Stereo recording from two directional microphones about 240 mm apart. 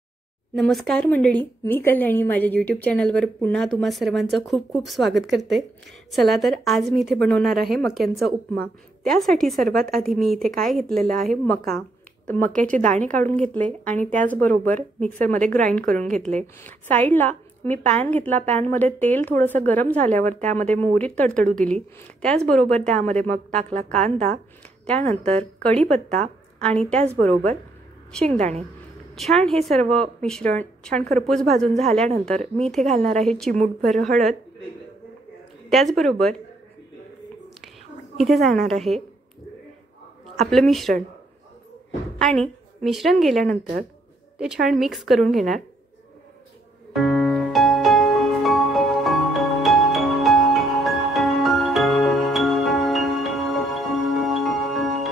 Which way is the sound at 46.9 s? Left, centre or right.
Centre.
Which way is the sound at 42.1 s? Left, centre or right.
Centre.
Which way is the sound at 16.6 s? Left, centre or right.
Centre.